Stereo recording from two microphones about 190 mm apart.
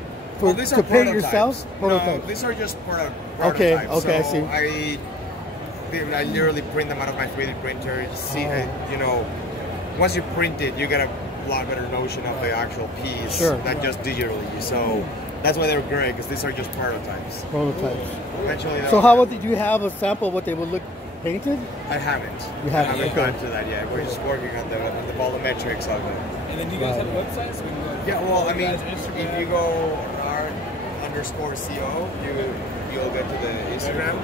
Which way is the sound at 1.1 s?
10° left (ahead or behind).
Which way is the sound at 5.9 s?
55° left (ahead or behind).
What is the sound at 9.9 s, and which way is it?
Speech, 60° left (ahead or behind).